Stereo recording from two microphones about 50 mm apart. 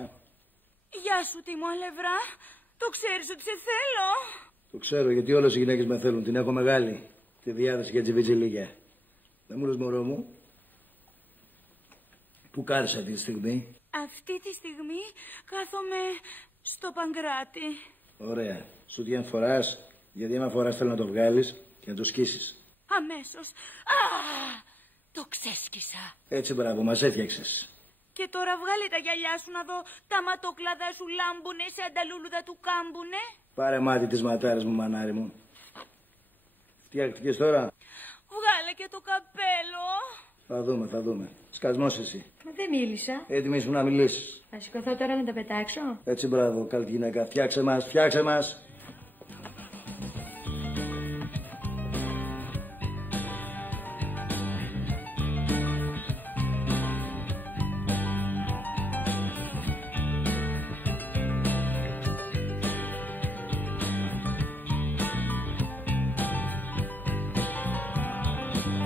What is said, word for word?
Γεια σου, Τίμω Αλευρά. Το ξέρεις ότι σε θέλω. Το ξέρω, γιατί όλες οι γυναίκες με θέλουν. Την έχω μεγάλη. Τη διάθεση για τσιβιτσιλίκια. Δεν μου λες, μωρό μου, που κάθεσαι αυτή τη στιγμή? Αυτή τη στιγμή κάθομαι στο Παγκράτη. Ωραία. Σουτιέν φοράς, γιατί άμα φοράς θέλω να το βγάλεις και να το σκίσεις. Αμέσως. Α, το ξέσκισα. Έτσι, μπράβο, μας έφτιαξες. Και τώρα βγάλε τα γυαλιά σου να δω τα ματόκλαδα σου λάμπουνε σαν τα λούλουδα του κάμπουνε. Πάρε μάτι τις ματάρες μου, μανάρι μου. Φτιάχτηκες τώρα? Βγάλε και το καπέλο. Θα δούμε, θα δούμε. Σκασμός εσύ. Μα δεν μίλησα. Έτοιμη ήσουν να μιλήσεις. Θα σηκωθώ τώρα να τα πετάξω. Έτσι, μπράβο, καλή γυναίκα. Φτιάξε μας, φτιάξε μας.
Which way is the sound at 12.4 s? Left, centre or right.
Left.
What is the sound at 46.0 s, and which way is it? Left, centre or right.
A man's voice, left.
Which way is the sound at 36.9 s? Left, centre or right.
Left.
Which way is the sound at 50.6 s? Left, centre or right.
Left.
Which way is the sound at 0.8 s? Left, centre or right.
Left.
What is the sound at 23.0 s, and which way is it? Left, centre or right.
A woman's voice, left.